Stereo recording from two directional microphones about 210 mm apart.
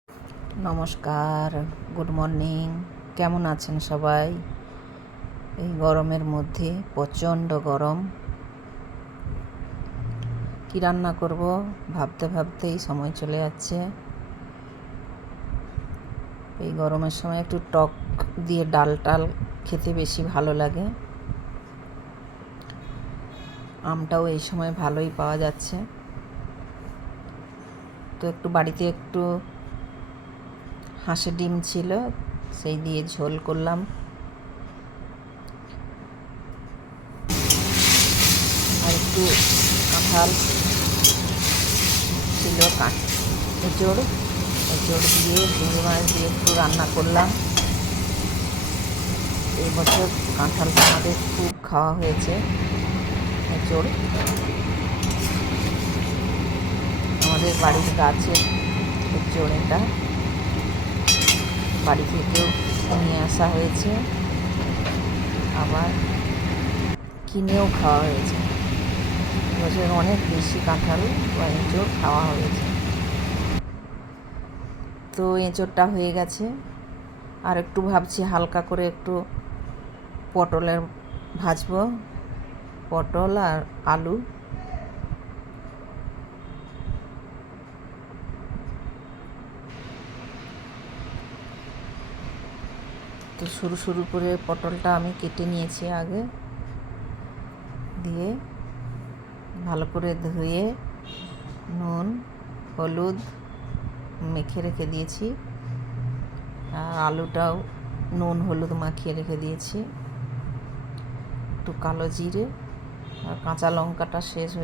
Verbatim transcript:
নমস্কার, good morning. কেমন আছেন সবাই? এই গরমের মধ্যে প্রচণ্ড গরম, কি রান্না করব ভাবতে ভাবতেই সময় চলে যাচ্ছে। এই গরমের সময় একটু টক দিয়ে ডাল টাল খেতে বেশি ভালো লাগে। আমটাও এই সময় ভালোই পাওয়া যাচ্ছে, তো একটু বাড়িতে একটু হাঁসের ডিম ছিল, সেই দিয়ে ঝোল করলাম। আর একটু কাঁঠাল ছিল, এঁচড় এঁচড় দিয়ে চিংড়ি মাছ দিয়ে একটু রান্না করলাম। এই বছর কাঁঠালটা আমাদের খুব খাওয়া হয়েছে। এঁচড় আমাদের বাড়ির গাছের এঁচড়, এটা বাড়ি থেকেও নিয়ে আসা হয়েছে, আবার কিনেও খাওয়া হয়েছে। এবছর অনেক বেশি কাঁঠাল বা এঁচড় খাওয়া হয়েছে। তো এঁচড়টা হয়ে গেছে, আর একটু ভাবছি হালকা করে একটু পটলের ভাজবো, পটল আর আলু। তো শুরু শুরু করে পটলটা আমি কেটে নিয়েছি আগে, দিয়ে ভালো করে ধুয়ে নুন হলুদ মেখে রেখে দিয়েছি, আর আলুটাও নুন হলুদ মাখিয়ে রেখে দিয়েছি। একটু কালো জিরে আর কাঁচা লঙ্কাটা শেষ হয়ে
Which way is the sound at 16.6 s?
20° right (ahead or behind).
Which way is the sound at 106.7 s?
20° right (ahead or behind).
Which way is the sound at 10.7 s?
20° right (ahead or behind).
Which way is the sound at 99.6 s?
20° right (ahead or behind).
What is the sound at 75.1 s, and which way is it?
A woman's voice, 20° right (ahead or behind).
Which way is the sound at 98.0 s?
20° right (ahead or behind).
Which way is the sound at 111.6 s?
20° right (ahead or behind).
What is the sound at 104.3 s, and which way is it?
Speech, 20° right (ahead or behind).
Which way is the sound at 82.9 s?
15° right (ahead or behind).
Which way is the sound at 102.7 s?
20° right (ahead or behind).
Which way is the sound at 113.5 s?
20° right (ahead or behind).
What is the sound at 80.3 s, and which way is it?
A woman's voice, 20° right (ahead or behind).